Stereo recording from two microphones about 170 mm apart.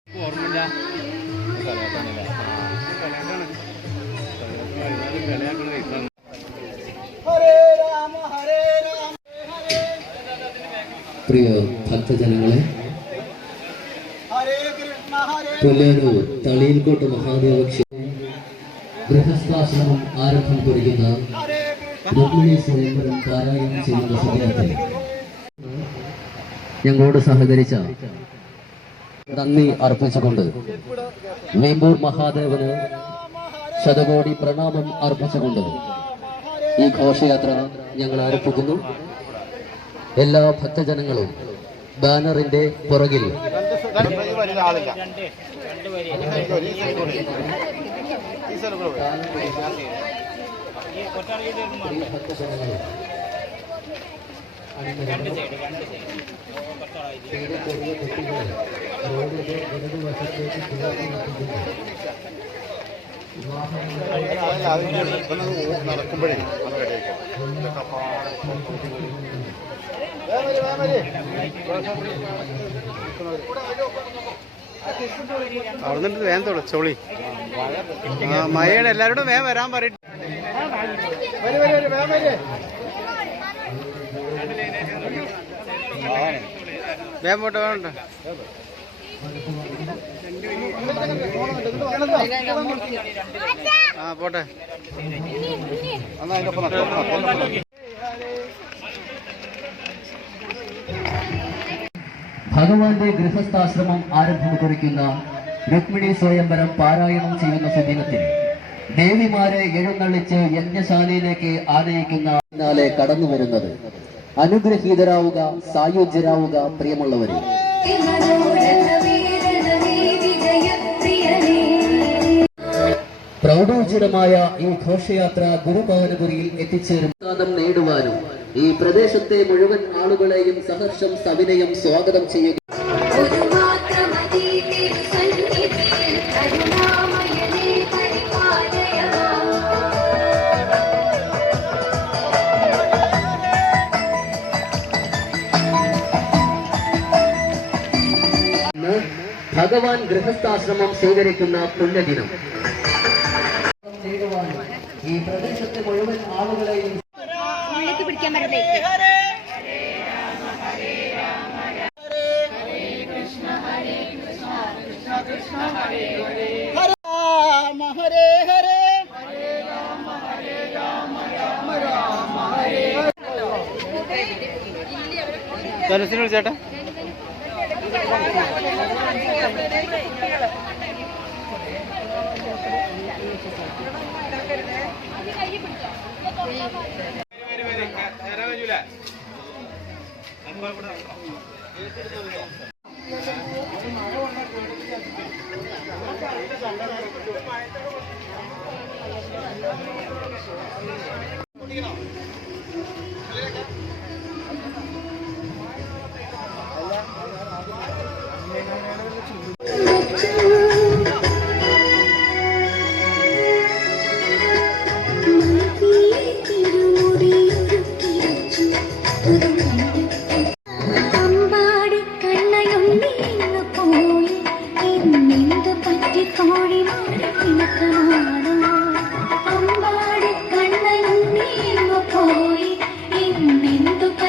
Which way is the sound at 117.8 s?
15° left (ahead or behind).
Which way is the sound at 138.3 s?
15° right (ahead or behind).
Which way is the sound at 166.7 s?
45° left (ahead or behind).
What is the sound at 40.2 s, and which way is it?
A man's voice, 30° left (ahead or behind).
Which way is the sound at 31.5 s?
35° left (ahead or behind).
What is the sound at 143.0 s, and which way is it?
Music, 5° right (ahead or behind).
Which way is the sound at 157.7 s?
30° left (ahead or behind).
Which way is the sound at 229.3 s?
10° left (ahead or behind).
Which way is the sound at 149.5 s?
10° right (ahead or behind).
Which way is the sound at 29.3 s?
30° left (ahead or behind).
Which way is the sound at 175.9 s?
10° right (ahead or behind).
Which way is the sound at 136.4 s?
25° right (ahead or behind).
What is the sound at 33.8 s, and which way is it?
A man's voice, 40° left (ahead or behind).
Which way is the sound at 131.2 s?
75° left (ahead or behind).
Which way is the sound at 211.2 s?
25° left (ahead or behind).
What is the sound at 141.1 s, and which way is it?
Music, 35° right (ahead or behind).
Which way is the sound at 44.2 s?
20° right (ahead or behind).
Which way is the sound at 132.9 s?
25° right (ahead or behind).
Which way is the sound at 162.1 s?
15° left (ahead or behind).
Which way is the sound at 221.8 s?
10° left (ahead or behind).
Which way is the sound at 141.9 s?
15° right (ahead or behind).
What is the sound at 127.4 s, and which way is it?
A man's voice, 30° left (ahead or behind).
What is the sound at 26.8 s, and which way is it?
Speech, 20° right (ahead or behind).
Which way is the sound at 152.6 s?
15° right (ahead or behind).